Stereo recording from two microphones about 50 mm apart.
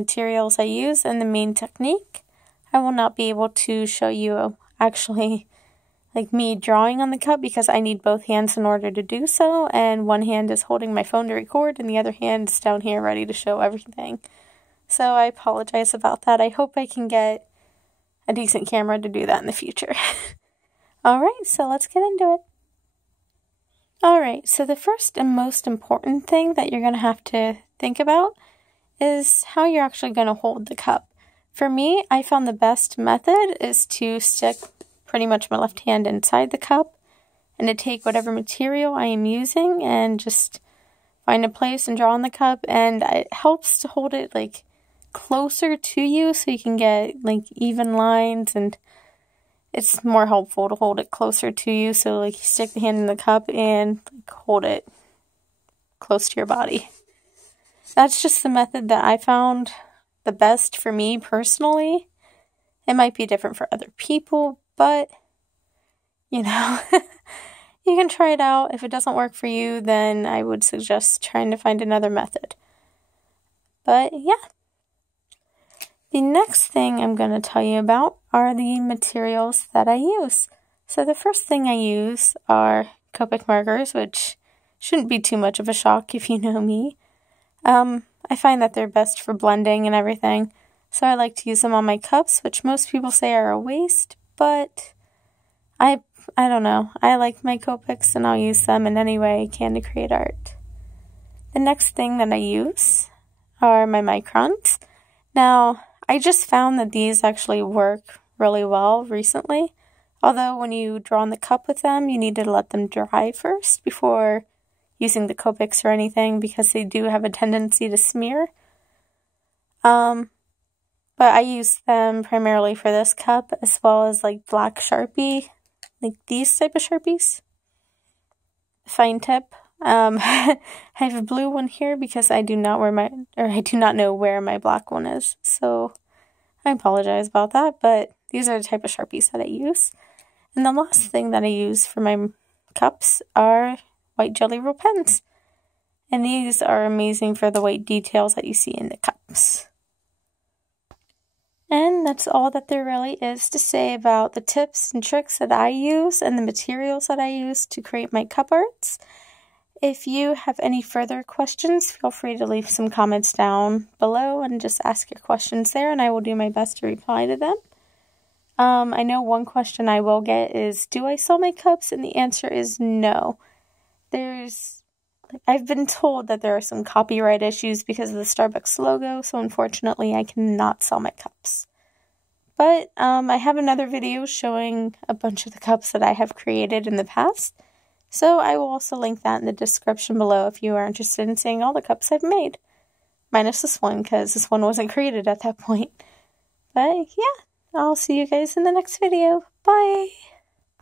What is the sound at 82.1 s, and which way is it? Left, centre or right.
Speech, centre.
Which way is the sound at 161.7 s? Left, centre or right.
Left.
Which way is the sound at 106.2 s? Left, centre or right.
Centre.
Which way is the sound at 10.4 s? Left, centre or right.
Left.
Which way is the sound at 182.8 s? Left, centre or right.
Left.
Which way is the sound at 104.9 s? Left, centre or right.
Left.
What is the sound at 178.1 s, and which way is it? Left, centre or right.
Speech, left.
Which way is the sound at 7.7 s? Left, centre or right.
Left.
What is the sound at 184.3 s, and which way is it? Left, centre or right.
Speech, centre.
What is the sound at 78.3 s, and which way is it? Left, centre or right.
A woman's voice, left.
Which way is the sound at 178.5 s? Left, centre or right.
Left.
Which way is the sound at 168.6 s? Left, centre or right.
Left.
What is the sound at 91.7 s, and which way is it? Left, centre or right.
Speech, left.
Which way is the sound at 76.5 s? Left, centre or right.
Centre.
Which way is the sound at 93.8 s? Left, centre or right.
Centre.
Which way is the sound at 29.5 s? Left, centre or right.
Left.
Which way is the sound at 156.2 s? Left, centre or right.
Left.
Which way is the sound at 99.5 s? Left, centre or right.
Left.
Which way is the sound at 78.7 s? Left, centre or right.
Left.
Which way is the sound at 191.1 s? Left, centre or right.
Left.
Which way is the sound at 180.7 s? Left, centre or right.
Left.